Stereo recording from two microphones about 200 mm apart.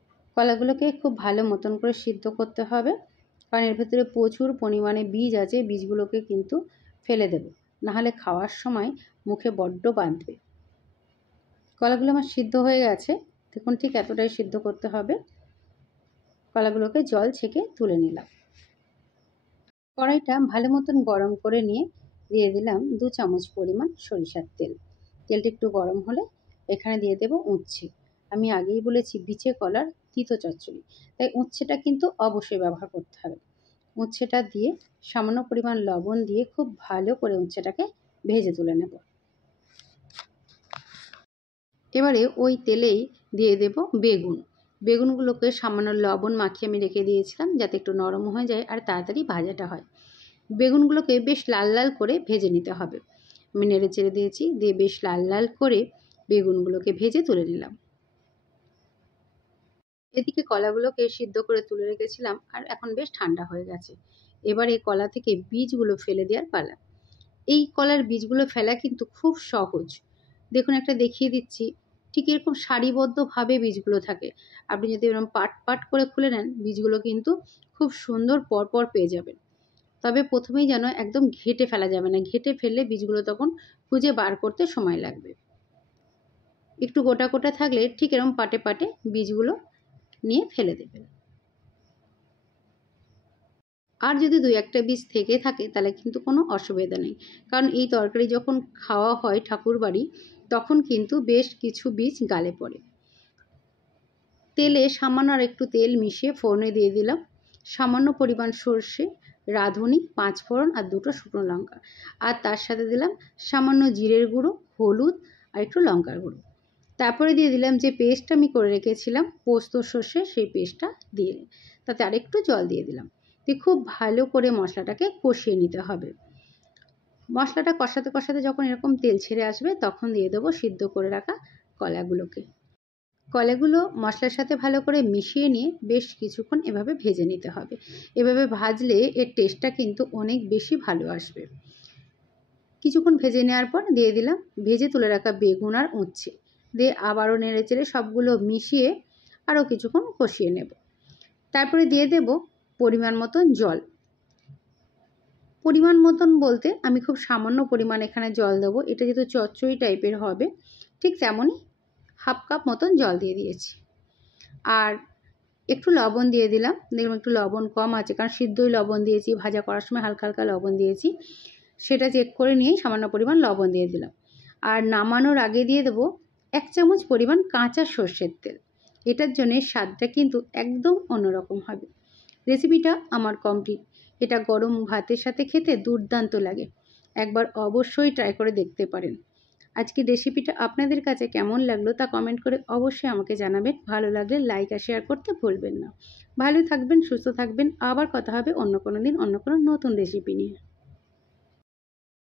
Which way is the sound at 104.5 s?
20° left (ahead or behind).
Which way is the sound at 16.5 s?
20° left (ahead or behind).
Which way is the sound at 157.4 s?
10° left (ahead or behind).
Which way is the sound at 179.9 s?
10° left (ahead or behind).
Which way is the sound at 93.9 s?
20° left (ahead or behind).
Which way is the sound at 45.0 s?
20° left (ahead or behind).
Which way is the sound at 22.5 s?
20° left (ahead or behind).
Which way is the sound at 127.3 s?
15° left (ahead or behind).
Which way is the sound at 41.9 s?
20° left (ahead or behind).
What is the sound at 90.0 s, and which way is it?
Speech, 25° left (ahead or behind).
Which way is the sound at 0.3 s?
20° left (ahead or behind).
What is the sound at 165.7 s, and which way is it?
A woman's voice, 15° left (ahead or behind).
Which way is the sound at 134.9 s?
20° left (ahead or behind).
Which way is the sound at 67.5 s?
20° left (ahead or behind).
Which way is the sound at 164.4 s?
15° left (ahead or behind).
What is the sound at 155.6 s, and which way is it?
A woman's voice, 15° left (ahead or behind).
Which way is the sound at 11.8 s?
20° left (ahead or behind).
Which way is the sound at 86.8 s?
20° left (ahead or behind).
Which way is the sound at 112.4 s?
20° left (ahead or behind).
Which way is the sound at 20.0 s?
20° left (ahead or behind).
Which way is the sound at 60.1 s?
25° left (ahead or behind).